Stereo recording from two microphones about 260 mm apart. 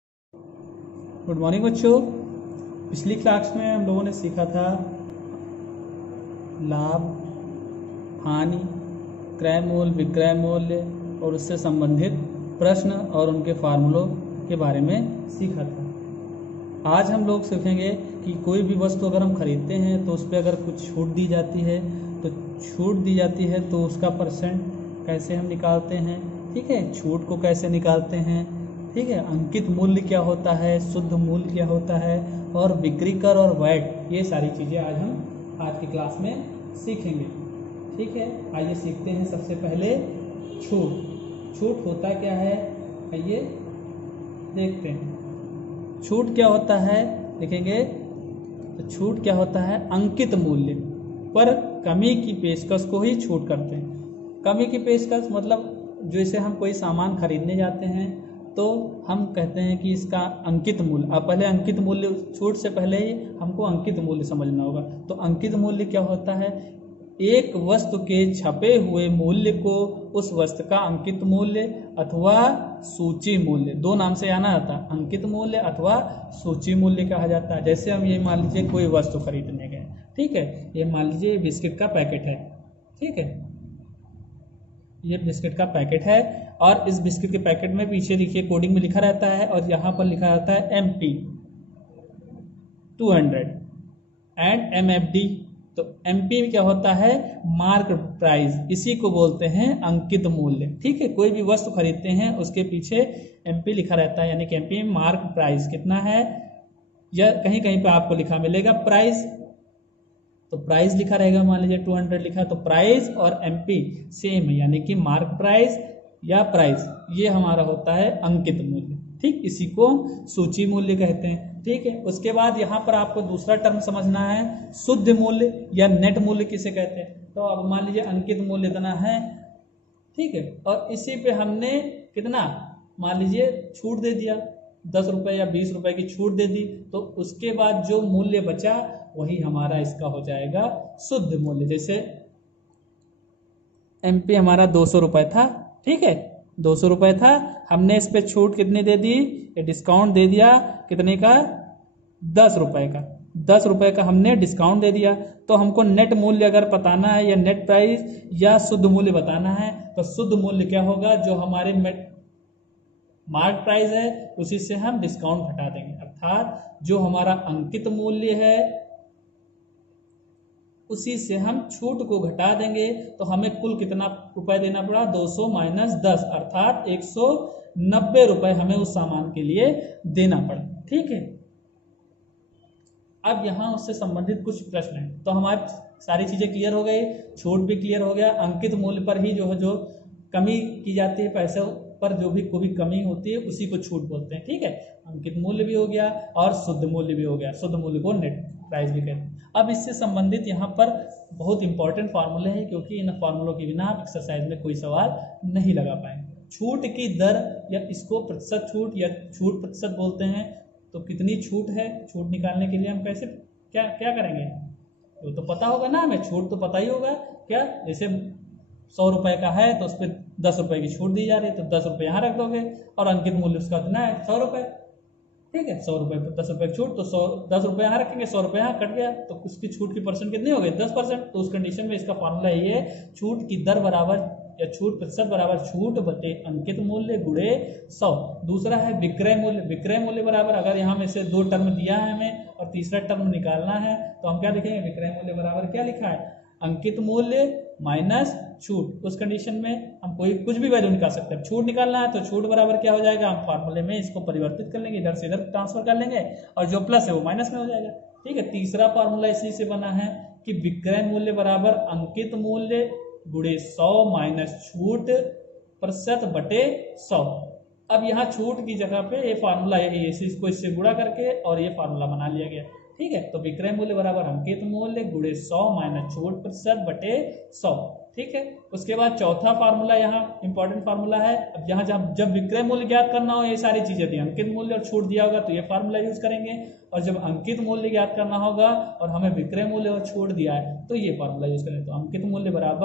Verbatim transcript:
Good morning बच्चों। पिछली class में हम लोगों ने सीखा था लाभ, हानि, क्रय मूल्य, विक्रय मूल्य और उससे संबंधित प्रश्न और उनके फार्मूलों के बारे में सीखा था। आज हम लोग सीखेंगे कि कोई भी वस्तु अगर हम खरीदते हैं तो उस पर अगर कुछ छूट दी जाती है तो छूट दी जाती है तो उसका परसेंट कैसे हम निकालते हैं, ठीक है, छूट को कैसे निकालते हैं, ठीक है, अंकित मूल्य क्या होता है, शुद्ध मूल्य क्या होता है और बिक्री कर और वैट, ये सारी चीज़ें आज हम आज की क्लास में सीखेंगे। ठीक है, आइए सीखते हैं। सबसे पहले छूट। छूट होता क्या है, आइए देखते हैं। छूट क्या होता है देखेंगे तो छूट क्या होता है, अंकित मूल्य पर कमी की पेशकश को ही छूट करते हैं। कमी की पेशकश मतलब जैसे हम कोई सामान खरीदने जाते हैं तो हम कहते हैं कि इसका अंकित मूल्य, अब पहले अंकित मूल्य, छूट से पहले ही हमको अंकित मूल्य समझना होगा। तो अंकित मूल्य क्या होता है, एक वस्तु के छपे हुए मूल्य को उस वस्तु का अंकित मूल्य अथवा सूची मूल्य, दो नाम से आना आता है, अंकित मूल्य अथवा सूची मूल्य कहा जाता है। जैसे हम ये मान लीजिए कोई वस्तु खरीदने गए, ठीक है, ये मान लीजिए बिस्किट का पैकेट है, ठीक है, ये बिस्किट का पैकेट है और इस बिस्किट के पैकेट में पीछे लिखिए कोडिंग में लिखा रहता है और यहाँ पर लिखा रहता है M P two hundred and M F D. तो एम पी क्या होता है, मार्क प्राइस, इसी को बोलते हैं अंकित मूल्य। ठीक है, कोई भी वस्तु खरीदते हैं उसके पीछे एम पी लिखा रहता है, यानी कि एम पी में मार्क प्राइस कितना है, या कहीं कहीं पे आपको लिखा मिलेगा प्राइस, तो प्राइस लिखा रहेगा, मान लीजिए टू हंड्रेड लिखा, तो प्राइस और एमपी सेम है, यानी कि मार्क प्राइस या प्राइस, ये हमारा होता है अंकित मूल्य। ठीक, इसी को सूची मूल्य कहते हैं। ठीक है, उसके बाद यहाँ पर आपको दूसरा टर्म समझना है, शुद्ध मूल्य या नेट मूल्य किसे कहते हैं। तो अब मान लीजिए अंकित मूल्य इतना है, ठीक है, और इसी पे हमने कितना, मान लीजिए छूट दे दिया, दस रुपए या बीस रुपए की छूट दे दी, तो उसके बाद जो मूल्य बचा वही हमारा इसका हो जाएगा शुद्ध मूल्य। जैसे एमपी हमारा दो सौ रुपए था, ठीक है, दो सौ रुपए था, हमने इस पे छूट कितनी दे दी, डिस्काउंट दे दिया, कितने का, दस रुपए का, दस रुपए का हमने डिस्काउंट दे दिया। तो हमको नेट मूल्य अगर बताना है या नेट प्राइस या शुद्ध मूल्य बताना है तो शुद्ध मूल्य क्या होगा, जो हमारे मार्क प्राइस है उसी से हम डिस्काउंट हटा देंगे, अर्थात जो हमारा अंकित मूल्य है उसी से हम छूट को घटा देंगे। तो हमें कुल कितना रुपए देना पड़ा, दो सौ माइनस दस, अर्थात एक सौ नब्बे रुपए हमें उस सामान के लिए देना पड़ा। ठीक है, अब यहां उससे संबंधित कुछ प्रश्न है। तो हमारी सारी चीजें क्लियर हो गई, छूट भी क्लियर हो गया, अंकित मूल्य पर ही जो है जो कमी की जाती है, पैसे पर जो भी कोई कमी होती है उसी को छूट बोलते हैं। ठीक है, अंकित मूल्य भी हो गया और शुद्ध मूल्य भी हो गया, शुद्ध मूल्य को नेट प्राइस भी कहते हैं। अब इससे संबंधित यहाँ पर बहुत इंपॉर्टेंट फार्मूले हैं, क्योंकि इन फार्मूलों के बिना आप एक्सरसाइज में कोई सवाल नहीं लगा पाएंगे। छूट की दर, या इसको प्रतिशत छूट या छूट प्रतिशत बोलते हैं। तो कितनी छूट है, छूट निकालने के लिए हम कैसे क्या क्या करेंगे, वो तो पता होगा ना हमें, छूट तो पता ही होगा क्या। जैसे सौ रुपए का है तो उस पर दस रुपए की छूट दी जा रही है, तो दस रुपए यहाँ रख दोगे और अंकित मूल्य उसका कितना है, सौ रुपए। ठीक है, सौ रुपए दस रुपए की छूट, तो सौ दस रुपए यहाँ रखेंगे, सौ रुपए यहाँ कट गया, तो उसकी छूट की परसेंट कितनी हो गई, दस परसेंट। तो उस कंडीशन में इसका फॉर्मूला ये है, छूट की दर बराबर या छूट प्रतिशत बराबर छूट बटे अंकित मूल्य गुणे सौ। दूसरा है विक्रय मूल्य। विक्रय मूल्य बराबर, अगर यहाँ में से दो टर्म दिया है हमें और तीसरा टर्म निकालना है तो हम क्या लिखेंगे, विक्रय मूल्य बराबर क्या लिखा है, अंकित मूल्य माइनस छूट। उस कंडीशन में हम कोई कुछ भी वैल्यू निकाल सकते हैं। छूट निकालना है तो छूट बराबर क्या हो जाएगा, हम फार्मूले में इसको परिवर्तित कर लेंगे, इधर से इधर ट्रांसफर कर लेंगे और जो प्लस है वो माइनस में हो जाएगा। ठीक है, तीसरा फार्मूला इसी से बना है कि विक्रय मूल्य बराबर अंकित मूल्य गुणे सौ माइनस छूट प्रतिशत बटे सौ। अब यहाँ छूट की जगह पे ये फार्मूला है, इसको इससे गुणा करके और ये फार्मूला बना लिया गया। ठीक है, तो विक्रय मूल्य बराबर अंकित मूल्य गुणे सौ माइनस छूट प्रतिशत बटे सौ। ठीक है, उसके बाद चौथा फार्मूला यहाँ इंपॉर्टेंट फार्मूला है। अब यहाँ जब जब विक्रय मूल्य ज्ञात करना हो, ये सारी चीजें दी, अंकित मूल्य और छूट दिया होगा तो ये फार्मूला यूज करेंगे, और जब अंकित मूल्य ज्ञात करना होगा और हमें विक्रय मूल्य और छूट दिया है तो ये फार्मूला यूज करेंगे। तो अंकित मूल्य बराबर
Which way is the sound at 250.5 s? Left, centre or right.
Right.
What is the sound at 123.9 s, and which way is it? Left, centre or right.
A man's voice, right.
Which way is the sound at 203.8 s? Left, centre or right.
Right.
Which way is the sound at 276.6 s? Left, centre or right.
Right.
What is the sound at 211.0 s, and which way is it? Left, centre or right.
A man's voice, right.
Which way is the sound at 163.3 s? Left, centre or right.
Right.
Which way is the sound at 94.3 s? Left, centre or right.
Right.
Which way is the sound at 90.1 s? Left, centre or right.
Right.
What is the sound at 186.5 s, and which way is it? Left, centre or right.
A man's voice, right.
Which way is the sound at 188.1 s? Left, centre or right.
Right.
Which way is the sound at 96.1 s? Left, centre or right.
Right.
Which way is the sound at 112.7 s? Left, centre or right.
Right.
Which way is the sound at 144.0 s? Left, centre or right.
Right.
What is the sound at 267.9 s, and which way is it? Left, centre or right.
A man's voice, right.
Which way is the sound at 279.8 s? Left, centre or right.
Right.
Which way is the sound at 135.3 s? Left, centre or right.
Right.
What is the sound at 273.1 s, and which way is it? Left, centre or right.
A man's voice, right.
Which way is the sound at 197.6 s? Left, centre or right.
Right.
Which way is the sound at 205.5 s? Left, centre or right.
Right.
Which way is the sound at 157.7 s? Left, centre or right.
Right.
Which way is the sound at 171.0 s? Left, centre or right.
Right.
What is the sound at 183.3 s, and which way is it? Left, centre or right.
A man's voice, right.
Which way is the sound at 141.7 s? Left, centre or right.
Right.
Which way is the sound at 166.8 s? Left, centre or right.
Right.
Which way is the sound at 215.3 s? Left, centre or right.
Right.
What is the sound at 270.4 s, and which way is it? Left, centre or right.
A man's voice, right.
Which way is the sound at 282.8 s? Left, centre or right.
Right.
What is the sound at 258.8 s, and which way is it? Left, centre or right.
A man's voice, right.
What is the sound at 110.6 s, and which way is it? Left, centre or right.
A man's voice, right.